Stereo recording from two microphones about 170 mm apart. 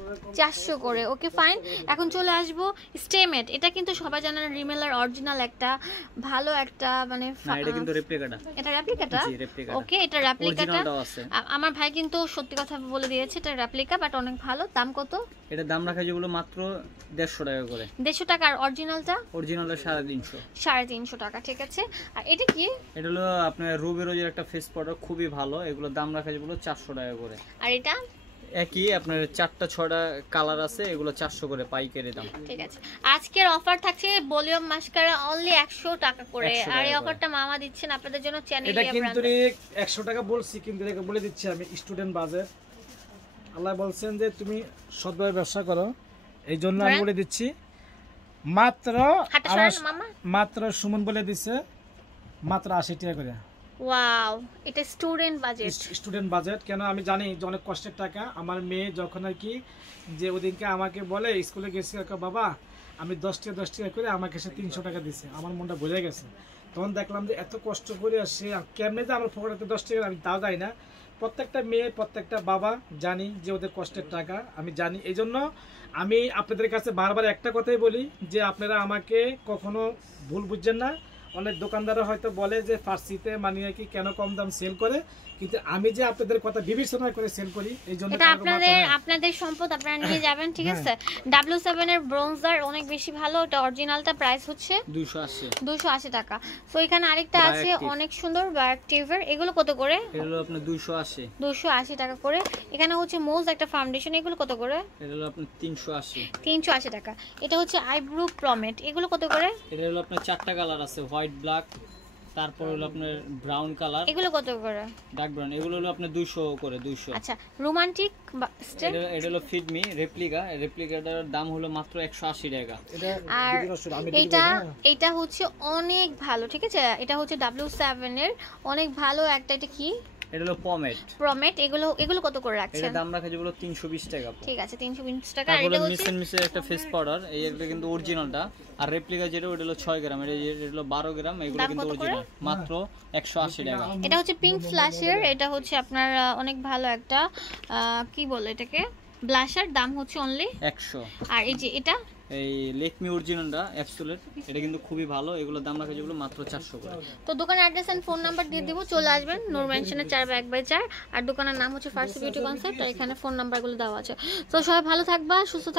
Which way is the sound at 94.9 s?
30° right (ahead or behind).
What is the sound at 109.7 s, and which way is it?
Speech, 35° right (ahead or behind).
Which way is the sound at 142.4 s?
30° right (ahead or behind).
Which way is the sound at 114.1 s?
10° right (ahead or behind).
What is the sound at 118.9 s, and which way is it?
Speech, 35° right (ahead or behind).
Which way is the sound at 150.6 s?
25° right (ahead or behind).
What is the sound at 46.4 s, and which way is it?
Speech, 5° right (ahead or behind).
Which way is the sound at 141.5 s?
15° right (ahead or behind).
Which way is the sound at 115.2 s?
40° right (ahead or behind).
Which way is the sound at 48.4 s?
Centre (ahead or behind).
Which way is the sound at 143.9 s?
15° right (ahead or behind).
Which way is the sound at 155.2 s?
35° right (ahead or behind).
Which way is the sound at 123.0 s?
20° right (ahead or behind).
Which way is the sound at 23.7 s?
15° right (ahead or behind).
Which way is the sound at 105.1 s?
25° right (ahead or behind).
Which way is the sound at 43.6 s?
10° right (ahead or behind).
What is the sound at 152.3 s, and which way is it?
Speech, 30° right (ahead or behind).